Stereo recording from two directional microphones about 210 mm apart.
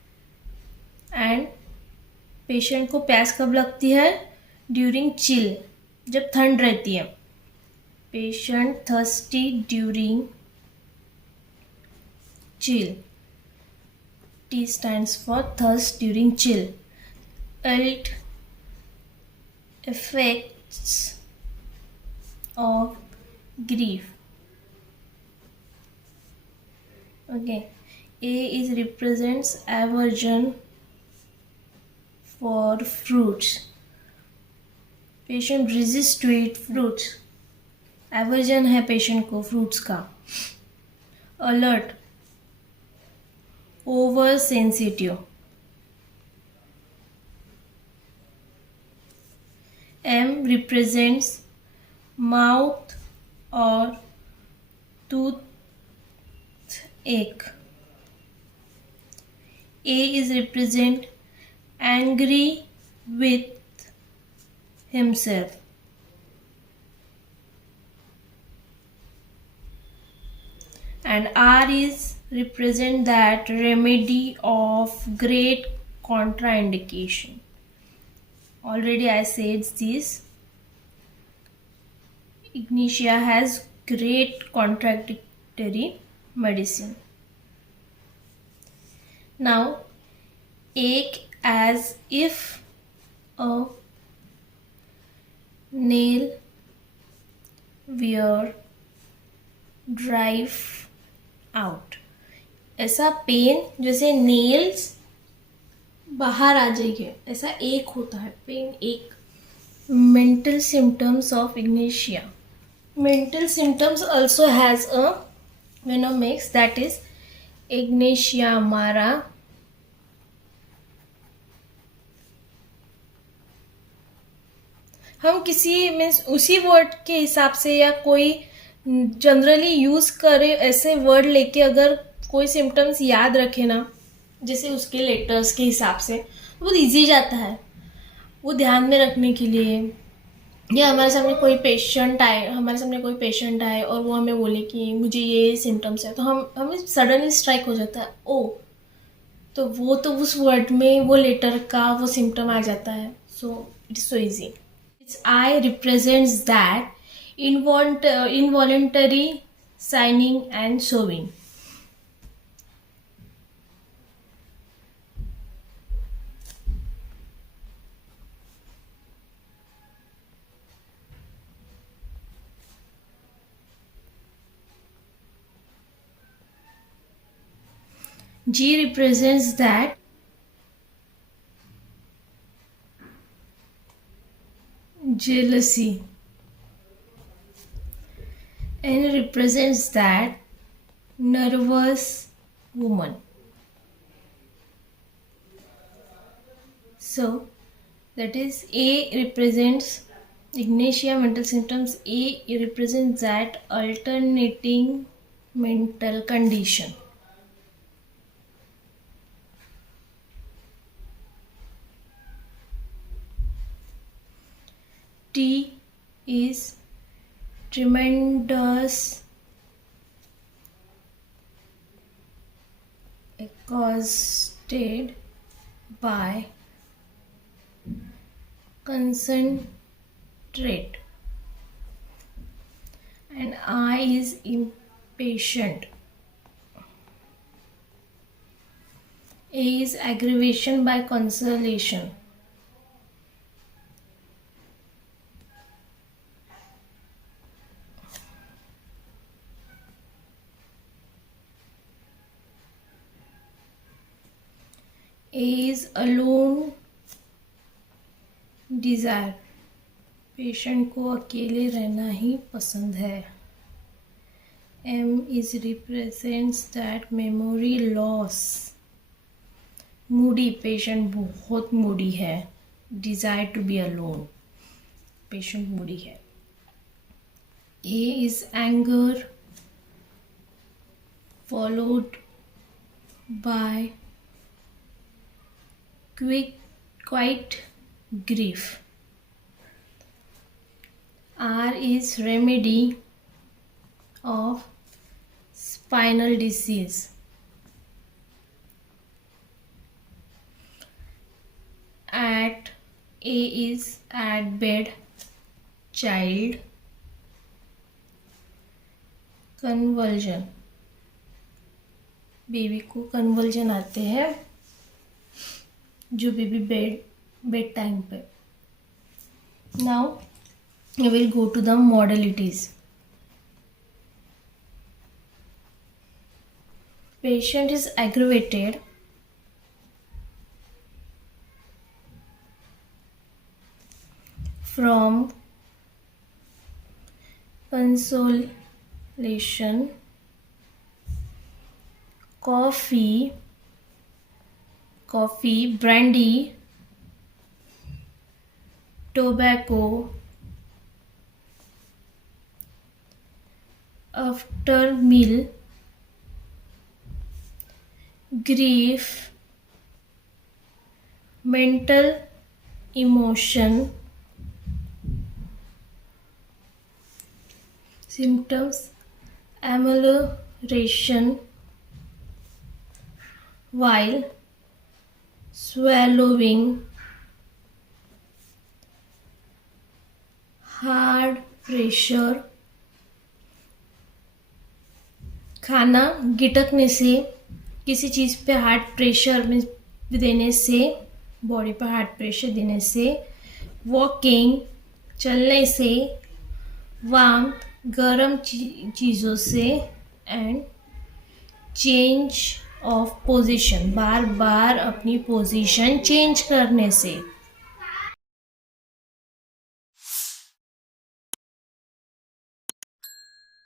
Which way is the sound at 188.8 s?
45° right (ahead or behind).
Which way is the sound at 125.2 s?
40° right (ahead or behind).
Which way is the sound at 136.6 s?
30° right (ahead or behind).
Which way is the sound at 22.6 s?
40° right (ahead or behind).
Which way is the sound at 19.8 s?
40° right (ahead or behind).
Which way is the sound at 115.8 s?
35° right (ahead or behind).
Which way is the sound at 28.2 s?
40° right (ahead or behind).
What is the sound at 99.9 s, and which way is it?
A woman's voice, 35° right (ahead or behind).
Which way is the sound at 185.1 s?
45° right (ahead or behind).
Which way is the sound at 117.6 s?
40° right (ahead or behind).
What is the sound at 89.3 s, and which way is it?
A woman's voice, 40° right (ahead or behind).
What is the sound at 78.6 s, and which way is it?
A woman's voice, 40° right (ahead or behind).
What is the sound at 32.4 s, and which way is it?
A woman's voice, 40° right (ahead or behind).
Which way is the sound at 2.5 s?
40° right (ahead or behind).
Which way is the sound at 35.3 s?
40° right (ahead or behind).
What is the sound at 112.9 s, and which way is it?
A woman's voice, 15° right (ahead or behind).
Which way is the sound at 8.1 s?
40° right (ahead or behind).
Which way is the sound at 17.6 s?
40° right (ahead or behind).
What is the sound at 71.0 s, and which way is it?
A woman's voice, 40° right (ahead or behind).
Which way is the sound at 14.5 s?
40° right (ahead or behind).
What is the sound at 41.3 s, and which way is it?
Speech, 40° right (ahead or behind).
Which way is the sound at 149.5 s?
30° right (ahead or behind).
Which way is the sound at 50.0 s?
40° right (ahead or behind).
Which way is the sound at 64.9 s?
40° right (ahead or behind).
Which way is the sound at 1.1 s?
40° right (ahead or behind).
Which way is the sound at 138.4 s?
30° right (ahead or behind).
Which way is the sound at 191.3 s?
45° right (ahead or behind).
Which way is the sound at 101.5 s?
35° right (ahead or behind).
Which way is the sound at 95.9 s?
35° right (ahead or behind).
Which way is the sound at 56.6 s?
40° right (ahead or behind).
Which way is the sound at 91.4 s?
40° right (ahead or behind).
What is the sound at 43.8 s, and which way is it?
A woman's voice, 35° right (ahead or behind).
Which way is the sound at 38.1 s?
40° right (ahead or behind).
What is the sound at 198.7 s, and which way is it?
A woman's voice, 45° right (ahead or behind).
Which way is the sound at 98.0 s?
35° right (ahead or behind).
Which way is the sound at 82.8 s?
40° right (ahead or behind).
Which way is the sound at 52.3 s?
40° right (ahead or behind).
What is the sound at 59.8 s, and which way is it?
A woman's voice, 40° right (ahead or behind).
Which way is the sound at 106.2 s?
20° right (ahead or behind).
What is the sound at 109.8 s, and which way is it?
Speech, 45° right (ahead or behind).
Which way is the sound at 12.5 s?
40° right (ahead or behind).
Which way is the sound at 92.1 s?
40° right (ahead or behind).